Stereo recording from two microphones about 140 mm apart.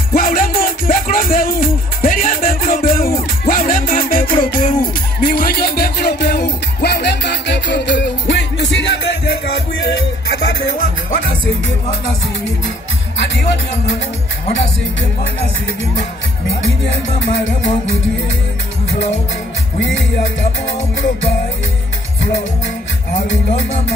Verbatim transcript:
Wauremo bekrobeu, beria bekrobeu, waurema bekrobeu, mi wanyo bekrobeu, waurema bekrobeu. We you see that bede kabuye, ababe wa, ona senge, ona senge. Adi ona mama, ona senge, ona senge. Mi ine mama remo gudi, flow. We are the more global flow. I love mama.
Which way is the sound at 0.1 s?
80° left.